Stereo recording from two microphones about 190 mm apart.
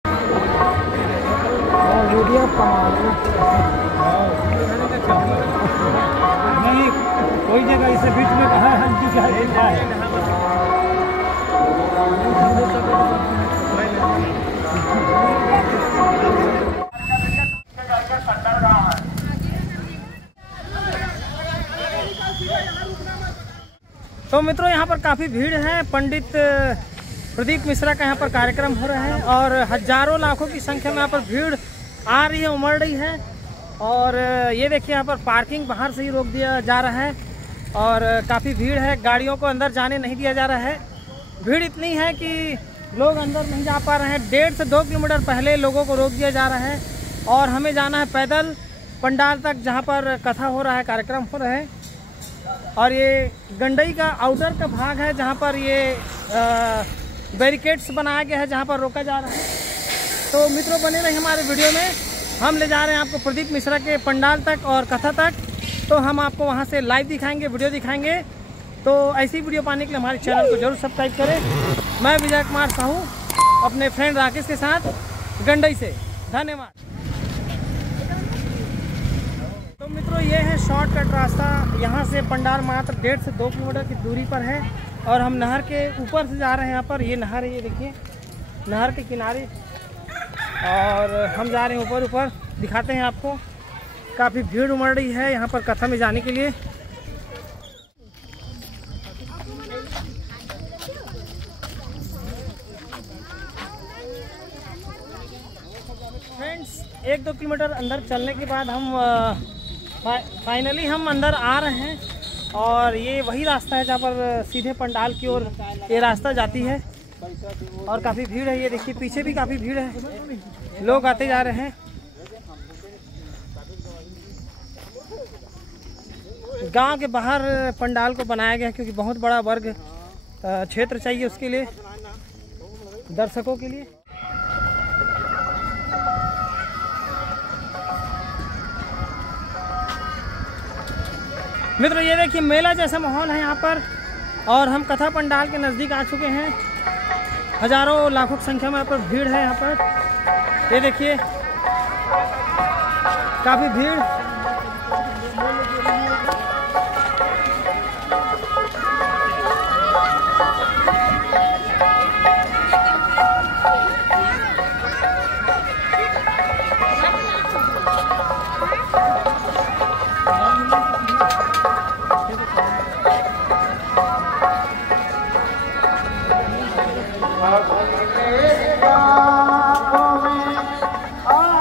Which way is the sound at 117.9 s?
5° right (ahead or behind).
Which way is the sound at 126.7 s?
5° left (ahead or behind).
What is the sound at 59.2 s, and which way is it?
Snake, 55° left (ahead or behind).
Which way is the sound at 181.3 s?
30° left (ahead or behind).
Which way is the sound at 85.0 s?
Centre (ahead or behind).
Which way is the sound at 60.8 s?
70° left (ahead or behind).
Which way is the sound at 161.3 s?
45° left (ahead or behind).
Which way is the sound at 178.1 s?
60° right (ahead or behind).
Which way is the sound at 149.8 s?
45° left (ahead or behind).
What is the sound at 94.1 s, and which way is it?
Speech, 10° left (ahead or behind).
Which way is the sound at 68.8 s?
10° left (ahead or behind).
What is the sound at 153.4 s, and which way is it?
A man's voice, 10° left (ahead or behind).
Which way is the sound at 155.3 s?
15° left (ahead or behind).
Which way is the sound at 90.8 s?
5° right (ahead or behind).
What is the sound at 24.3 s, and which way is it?
Speech, 5° left (ahead or behind).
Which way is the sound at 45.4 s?
5° left (ahead or behind).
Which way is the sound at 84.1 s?
15° left (ahead or behind).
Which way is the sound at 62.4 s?
5° left (ahead or behind).